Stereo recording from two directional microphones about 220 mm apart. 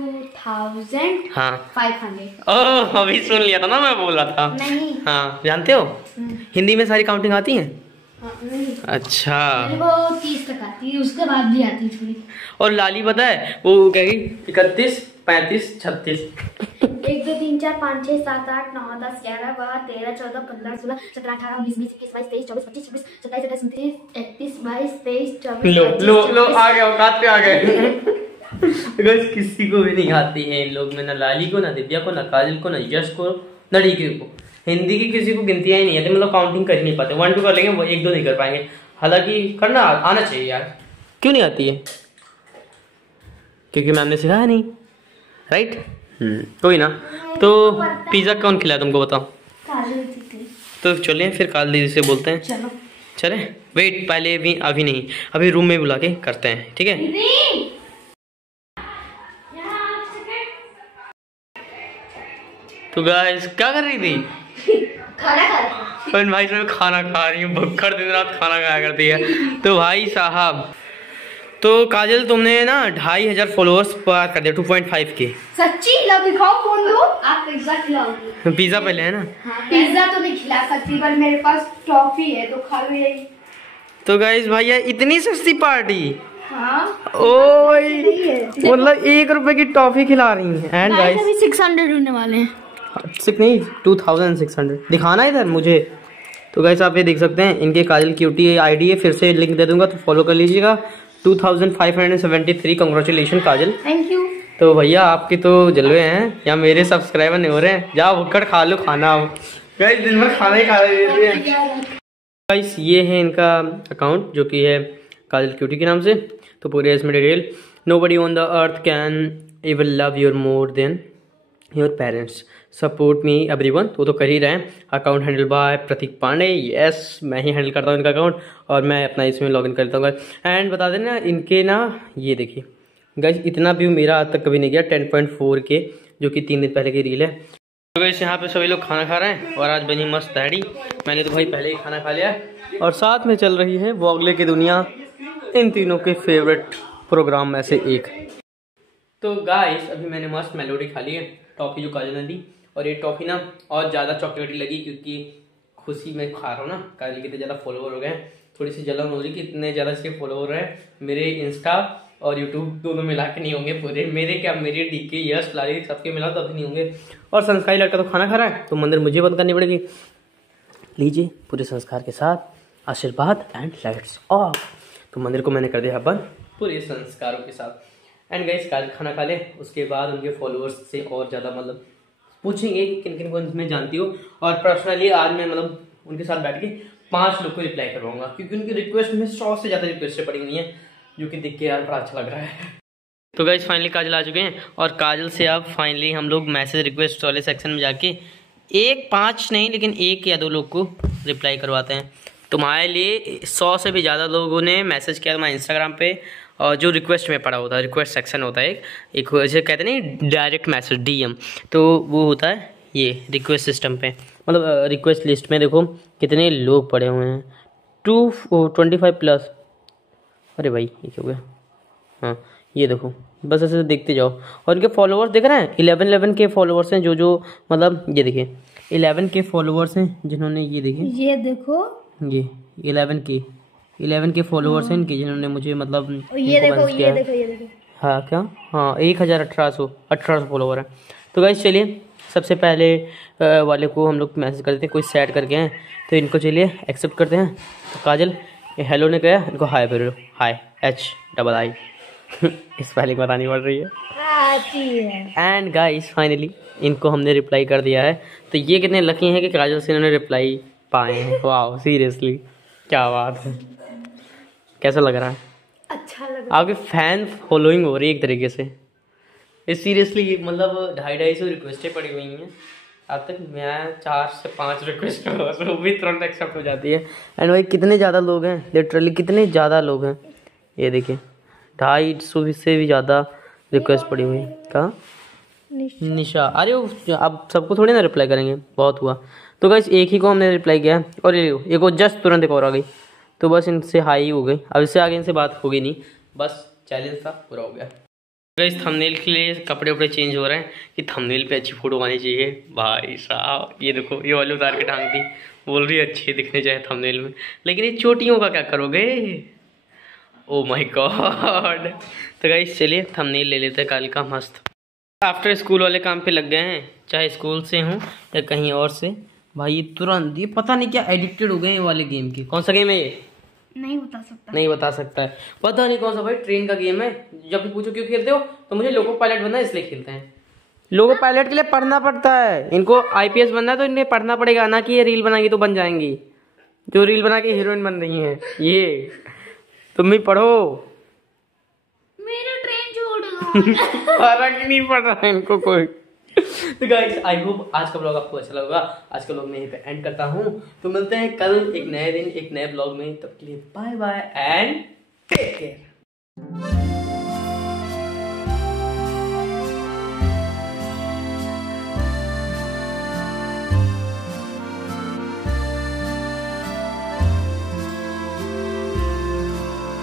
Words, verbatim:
Thousand five hundred. ओह अभी सुन लिया था ना, मैं बोला था। नहीं। हाँ जानते हो हिंदी में सारी काउंटिंग आती है? हाँ, नहीं। अच्छा वो तीस तक आती है, उसके बाद भी आती है थोड़ी। और लाली पता है वो कहेगी इकतीस पैंतीस छत्तीस। एक दो तीन चार पाँच छः सात आठ नौ दस ग्यारह बारह तेरह चौदह पंद्रह सोलह सत्रह अठारह उन्नीस बीस इक्कीस बाईस तेईस चौबीस पच्चीस छब्बीस सत्ताईस अट्ठाईस उनतीस इकतीस बाईस तेईस चौबीस। लो लो लो आ गए औकात पे आ गए। किसी को भी नहीं आती है इन लोग में, ना लाली को, ना दिव्या को, ना काजल को, ना यश को, ना डीके को। हिंदी की किसी को गिनतियाँ ही नहीं है, मतलब काउंटिंग कर ही नहीं पाते। वन टू कर लेंगे, वो एक दो नहीं कर पाएंगे। हालांकि करना आना चाहिए यार। क्यों नहीं आती है? क्योंकि मैम ने सिखाया नहीं, राइट? हम्म कोई ना। तो पिज्जा कौन खिलाया तुमको बताओ? काजल थी। तो चलिए फिर काजल दीदी से बोलते हैं। चलो चले। वेट पहले भी अभी नहीं, अभी रूम में बुला के करते हैं, ठीक है? तो गाइस क्या कर रही थी? खाना खा रही थी। भाई साहब खाना खा रही हूँ, भक्खड़ दिन रात खाना खाया करती है। तो भाई साहब, तो काजल तुमने ना ढाई हजार फॉलोअर्स पार कर दिया, टू पॉइंट फाइव के। सच्ची? लो दिखाओ कौन दो? आप पिज्जा खिलाओगी? पिज्जा पहले है ना। हाँ, पिज्जा तो नहीं खिला सकती, पर मेरे पास टॉफी है तो खा लो यही। तो गाइस भैया इतनी सस्ती पार्टी। हाँ ओए मतलब एक रुपए की टॉफी खिला रही है। एंड गाइस अभी सिक्स हंड्रेड होने वाले हैं। सिक्स नहीं टू थाउजेंड सिक्स हंड्रेड दिखाना इधर मुझे। तो गाइस आप ये देख सकते हैं, इनके काजल क्यूटी आईडी है, फिर से लिंक दे दूंगा तो फॉलो कर लीजिएगा। Two thousand five hundred seventy three congratulation Kajal, thank you. तो भैया आपके तो जलवे हैं, या मेरे सब्सक्राइबर नहीं हो रहे हैं। जाओ भुक्कड़ खा लो खाना। गाइस दिन भर खाना ही खा रहे हैं। गाइस ये है इनका अकाउंट जो कि है काजल क्यूटी के नाम से। तो पूरे इसमें detail, nobody on the earth can ever love your more than your parents, support me everyone. तो तो कर ही रहे हैं। अकाउंट हैंडल बाय प्रतीक पांडे, यस मैं ही हैंडल करता हूँ इनका अकाउंट, और मैं अपना इसमें लॉगिन करता हूँ। एंड बता देना इनके ना, ये देखिए गाइस इतना व्यू मेरा आज तक कभी नहीं गया, टेन पॉइंट फोर के, जो कि तीन दिन पहले की रील है। तो गाइस यहाँ पे सभी लोग खाना खा रहे हैं, और आज बनी मस्त तहरी। मैंने तो भाई पहले ही खाना खा लिया, और साथ में चल रही है वॉगले की दुनिया, इन तीनों के फेवरेट प्रोग्राम में से एक। तो गाइस अभी मैंने मस्त मेलोडी खा ली है, टॉफी जो काजल ने दी। और ये टॉफी ना और ज़्यादा चॉकलेटी लगी, क्योंकि खुशी में खा रहा हूँ ना। काजल के तो ज़्यादा फॉलोवर हो गए हैं, थोड़ी सी जलन हो रही कि इतने ज़्यादा इसके फॉलोवर हैं। मेरे इंस्टा और यूट्यूब दोनों मिला के नहीं होंगे पूरे, मेरे क्या मेरे डीके यश लाली सबके मिला तो अभी नहीं होंगे। और संस्कारी लड़का तो खाना खा रहा है, तो मंदिर मुझे बंद करनी पड़ेगी। लीजिए पूरे संस्कार के साथ आशीर्वाद एंड लाइट्स ऑफ। तो मंदिर को मैंने कर दिया बंद पूरे संस्कारों के साथ। एंड गाइस काजल खाना खा ले, उसके बाद उनके फॉलोअर्स से और ज़्यादा मतलब पूछेंगे कि किन किन को इसमें जानती हो। और पर्सनली आज मैं मतलब उनके साथ बैठ के पांच लोग को रिप्लाई करवाऊंगा, क्योंकि उनकी रिक्वेस्ट में सौ से ज़्यादा रिक्वेस्टें पड़ी हुई हैं, जो कि देख के यार बड़ा अच्छा लग रहा है। तो गाइस फाइनली काजल आ चुके हैं, और काजल से अब फाइनली हम लोग मैसेज रिक्वेस्ट वाले सेक्शन में जाके एक पाँच नहीं लेकिन एक या दो लोग को रिप्लाई करवाते हैं। तुम्हारे लिए सौ से भी ज़्यादा लोगों ने मैसेज किया तुम्हारे इंस्टाग्राम पे, और जो रिक्वेस्ट में पड़ा होता है, रिक्वेस्ट सेक्शन होता है एक एक जैसे कहते हैं नहीं डायरेक्ट मैसेज डीएम, तो वो होता है ये रिक्वेस्ट सिस्टम पे, मतलब रिक्वेस्ट लिस्ट में देखो कितने लोग पड़े हुए हैं, टू ट्वेंटी फाइव प्लस। अरे भाई ये क्या हो गया, हाँ ये देखो बस ऐसे देखते जाओ। और इनके फॉलोअर्स देख रहे हैं, इलेवन इलेवन के फॉलोअर्स हैं, जो जो मतलब ये देखिए इलेवन के फॉलोअर्स हैं जिन्होंने, ये देखिए ये देखो ये इलेवन के इलेवन के फॉलोअर्स हैं इनके, जिन्होंने मुझे मतलब ये देखो ये देखो ये देखो हाँ क्या हाँ एक हज़ार अठारह सौ अठारह सौ फॉलोवर है। तो गाइस चलिए सबसे पहले वाले को हम लोग मैसेज कर देते हैं, कोई सेट करके हैं तो इनको चलिए एक्सेप्ट करते हैं। तो काजल हेलो ने कहा, इनको हाय बोलो, हाय एच डबल आई स्पेलिंग बतानी पड़ रही है। एंड गाइस फाइनली इनको हमने रिप्लाई कर दिया है। तो ये कितने लकी हैं कि काजल से इन्होंने रिप्लाई पाए हैं। वाह सीरियसली क्या बात है, कैसा लग रहा है? अच्छा लग रहा है। आपके फैन फॉलोइंग हो रही है एक तरीके से। सीरियसली मतलब ढाई ढाई सौ रिक्वेस्टें पड़ी हुई हैं अब तक, मैं चार से पाँच रिक्वेस्ट वो भी तुरंत एक्सेप्ट हो जाती है। एंड भाई कितने ज़्यादा लोग हैं, लिटरली कितने ज़्यादा लोग हैं, ये देखिए ढाई सौ से भी ज़्यादा रिक्वेस्ट पड़ी हुई है। कहाँ निशा, अरे अब सबको थोड़ी ना रिप्लाई करेंगे, बहुत हुआ। तो गाइस एक ही को हमने रिप्लाई किया और ये एक को जस्ट तुरंत एक और आ गई, तो बस इनसे हाई हो गई। अब इससे आगे इनसे बात होगी नहीं, बस चैलेंज था पूरा हो गया। गाइस थंबनेल के लिए कपड़े वपड़े चेंज हो रहे हैं कि थंबनेल पे अच्छी फोटो आनी चाहिए। भाई साहब ये देखो ये वाली उतार के टांग दी, बोल रही अच्छी दिखने जाए थंबनेल में, लेकिन ये चोटियों का क्या करोगे? Oh my God. तो गाइस चलिए थंबनेल ले लेते हैं कल का मस्त। आफ्टर स्कूल वाले काम पे लग गए हैं, चाहे स्कूल से हों या कहीं और से। भाई ये तुरंत ये पता नहीं क्या एडिक्टेड हो गए हैं वाले गेम के। कौन सा गेम है ये? नहीं बता सकता नहीं बता सकता है, पता नहीं कौन सा भाई, ट्रेन का गेम है। जब भी पूछो क्यों खेलते हो तो मुझे लोको पायलट बनना है इसलिए खेलते हैं। लोको पायलट के लिए पढ़ना पड़ता है, इनको आईपीएस बनना है तो इन्हें पढ़ना पड़ेगा, ना कि ये रील बनाएंगी तो बन जाएंगी, जो रील बना के हीरोइन बन रही है ये। तुम भी पढ़ो, मेरा ट्रेन छोड़ दो। फर्क नहीं पड़ रहा है इनको कोई। तो गाइस आई होप आज का ब्लॉग आपको अच्छा लगा। आज का ब्लॉग मैं यहीं पे एंड करता हूँ, तो मिलते हैं कल एक नए दिन एक नए ब्लॉग में। तब के लिए bye bye and take care.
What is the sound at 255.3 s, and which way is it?
Speech, 10° right (ahead or behind).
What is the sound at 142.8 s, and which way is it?
A man's voice, 20° right (ahead or behind).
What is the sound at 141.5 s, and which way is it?
Speech, 20° left (ahead or behind).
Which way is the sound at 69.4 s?
5° left (ahead or behind).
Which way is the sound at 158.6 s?
5° left (ahead or behind).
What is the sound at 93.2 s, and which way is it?
A man's voice, 15° right (ahead or behind).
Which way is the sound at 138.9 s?
5° left (ahead or behind).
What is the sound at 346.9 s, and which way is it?
Speech, centre (ahead or behind).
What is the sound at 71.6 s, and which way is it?
Speech, 5° left (ahead or behind).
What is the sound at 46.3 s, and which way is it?
A man's voice, 10° right (ahead or behind).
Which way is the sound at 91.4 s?
50° right (ahead or behind).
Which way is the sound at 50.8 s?
Centre (ahead or behind).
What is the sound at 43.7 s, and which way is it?
Speech, 20° right (ahead or behind).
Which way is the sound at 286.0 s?
20° right (ahead or behind).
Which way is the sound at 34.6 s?
10° left (ahead or behind).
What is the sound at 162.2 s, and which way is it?
Speech, 5° left (ahead or behind).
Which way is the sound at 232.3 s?
10° right (ahead or behind).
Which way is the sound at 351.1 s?
Centre (ahead or behind).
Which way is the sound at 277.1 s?
15° right (ahead or behind).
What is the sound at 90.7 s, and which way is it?
A woman's voice, 5° left (ahead or behind).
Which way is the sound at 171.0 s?
15° right (ahead or behind).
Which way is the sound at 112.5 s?
5° right (ahead or behind).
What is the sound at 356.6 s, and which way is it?
Music, centre (ahead or behind).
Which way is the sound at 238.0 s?
10° right (ahead or behind).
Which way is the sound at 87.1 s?
Centre (ahead or behind).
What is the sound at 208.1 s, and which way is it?
A man's voice, 5° left (ahead or behind).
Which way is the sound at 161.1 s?
Centre (ahead or behind).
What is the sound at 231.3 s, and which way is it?
A woman's voice, 25° left (ahead or behind).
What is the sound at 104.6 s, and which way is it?
A man's voice, 5° right (ahead or behind).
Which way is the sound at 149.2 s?
Centre (ahead or behind).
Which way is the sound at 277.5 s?
10° right (ahead or behind).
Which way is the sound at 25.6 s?
30° left (ahead or behind).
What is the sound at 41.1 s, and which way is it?
Speech, 30° right (ahead or behind).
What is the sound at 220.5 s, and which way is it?
A man's voice, 10° left (ahead or behind).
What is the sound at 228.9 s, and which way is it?
Speech, 10° right (ahead or behind).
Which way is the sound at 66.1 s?
Centre (ahead or behind).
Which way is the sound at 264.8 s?
5° right (ahead or behind).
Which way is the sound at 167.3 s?
10° right (ahead or behind).